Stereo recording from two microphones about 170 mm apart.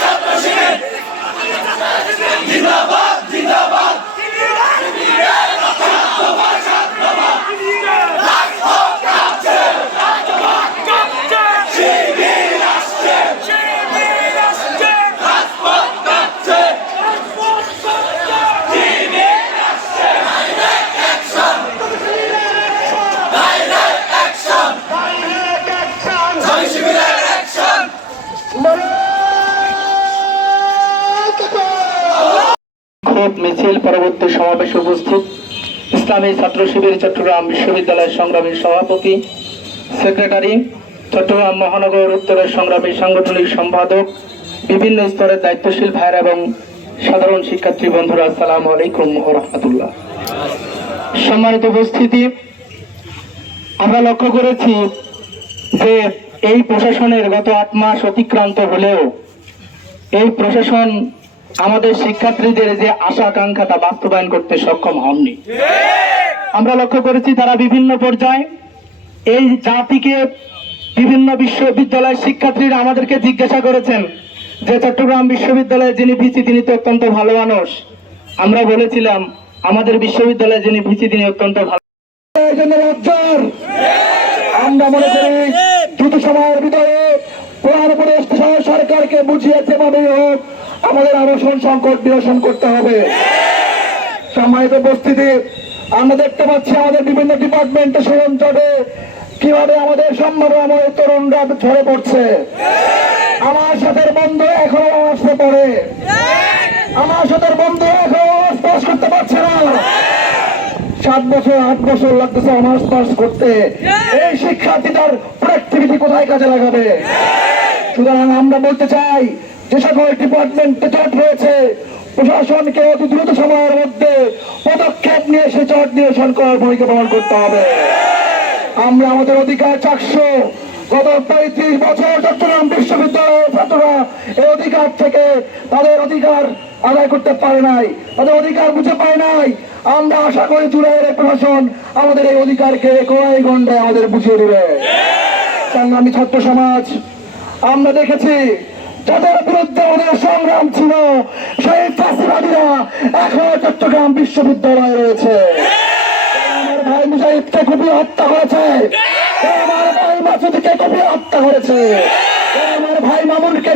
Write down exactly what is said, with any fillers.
মিছিল পরবর্তী সমাবেশে উপস্থিত ইসলামী ছাত্র শিবির চট্টগ্রাম বিশ্ববিদ্যালয়ের সংগ্রামী সভাপতি সেক্রেটারি, চট্টগ্রাম মহানগর উত্তরের সংগ্রামী সাংগঠনিক সম্পাদক, বিভিন্ন স্তরের দায়িত্বশীল ভাইয়েরা এবং সাধারণ শিক্ষার্থী বন্ধুরা, আসসালামু আলাইকুম ওয়া রাহমাতুল্লাহ। সম্মানিত উপস্থিতি, আমরা লক্ষ্য করেছি যে এই প্রশাসনের গত আট মাস অতিক্রান্ত হলেও এই প্রশাসন আমাদের শিক্ষার্থীদের যে আশা আকাঙ্ক্ষা তা বাস্তবায়ন করতে সক্ষম হননি। আমরা লক্ষ্য করেছি তারা বিভিন্ন পর্যায়ে এই জাতিকে, বিভিন্ন বিশ্ববিদ্যালয়ের শিক্ষার্থীরা আমাদেরকে জিজ্ঞাসা করেছেন যে চট্টগ্রাম বিশ্ববিদ্যালয়ে যিনি ভিসি তিনি তো অত্যন্ত ভালো মানুষ। আমরা বলেছিলাম আমাদের বিশ্ববিদ্যালয়ে যিনি ভিসি তিনি অত্যন্ত ভালো। আমরা মনে করি দ্রুত সময়ের ভিতরে সরকারকে বুঝিয়েছে ভাবে হোক আমাদের আবাসন সংকট নিরসন করতে হবে। সম্মানিত উপস্থিতি, আমরা দেখতে পাচ্ছি আমাদের বিভিন্ন ডিপার্টমেন্টে সঞ্চয়ে কিভাবে আমাদের সম্ভাব্য আমাদের তরুণরা ঝরে পড়ছে। আমার সাথে বন্ধু এখনো আসতে পারে, আমার সাথে বন্ধু এখনো পাস করতে পারছে না। সাত বছর আট বছর লাগতেছে অনার্স পাস করতে। এই শিক্ষার্থী তার প্রোডাক্টিভিটি কোথায় কাজে লাগাবে? সুতরাং আমরা বলতে চাই যে সকল ডিপার্টমেন্টে চট রয়েছে প্রশাসনকে অতি দ্রুত সময়ের মধ্যে পদক্ষেপ নিয়ে সে চট নিরসন করার ভূমিকা পালন করতে হবে। আমরা আমাদের অধিকার চাকসো গত পঁয়ত্রিশ বছর চট্টগ্রাম বিশ্ববিদ্যালয়ের ছাত্ররা এই অধিকার থেকে তাদের অধিকার আদায় করতে পারে নাই, তাদের অধিকার বুঝে পায় নাই। আমরা আশা করি জুলাইয়ের প্রশাসন আমাদের এই অধিকারকে কড়াই গণ্ডায় আমাদের বুঝিয়ে দেবে। সংগ্রামী ছাত্র সমাজ, আমরা দেখেছি যাদের বিরুদ্ধে আমাদের সংগ্রাম ছিল সেই ফাঁসিবাদীরা এখন চট্টগ্রাম বিশ্ববিদ্যালয়ে রয়েছে। আমার ভাই মুজাহিদকে কুপিয়ে হত্যা করেছে, আমার ভাই মাসুদকে কুপিয়ে হত্যা করেছে, আমার ভাই মামুনকে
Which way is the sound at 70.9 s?
65° right (ahead or behind).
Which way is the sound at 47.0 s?
55° right (ahead or behind).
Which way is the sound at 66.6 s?
50° right (ahead or behind).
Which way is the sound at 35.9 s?
50° right (ahead or behind).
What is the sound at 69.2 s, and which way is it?
A man's voice, 60° right (ahead or behind).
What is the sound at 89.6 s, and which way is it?
A man's voice, 60° right (ahead or behind).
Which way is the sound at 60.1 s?
50° right (ahead or behind).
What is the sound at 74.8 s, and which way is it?
A man's voice, 65° right (ahead or behind).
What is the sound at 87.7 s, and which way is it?
A man's voice, 65° right (ahead or behind).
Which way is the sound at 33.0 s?
35° right (ahead or behind).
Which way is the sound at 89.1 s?
35° right (ahead or behind).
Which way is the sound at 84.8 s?
55° right (ahead or behind).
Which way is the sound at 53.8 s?
60° right (ahead or behind).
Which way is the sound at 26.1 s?
15° right (ahead or behind).